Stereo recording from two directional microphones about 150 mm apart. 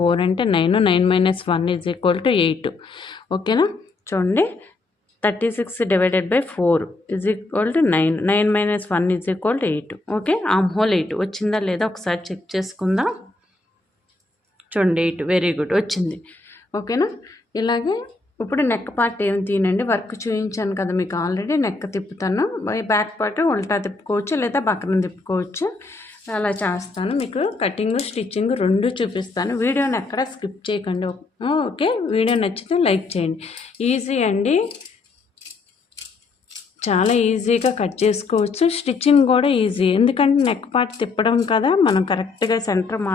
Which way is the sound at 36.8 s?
50° left (ahead or behind).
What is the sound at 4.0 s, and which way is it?
A woman's voice, 15° left (ahead or behind).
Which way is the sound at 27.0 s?
45° left (ahead or behind).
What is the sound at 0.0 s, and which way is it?
A woman's voice, 35° left (ahead or behind).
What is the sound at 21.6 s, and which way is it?
A woman's voice, 20° left (ahead or behind).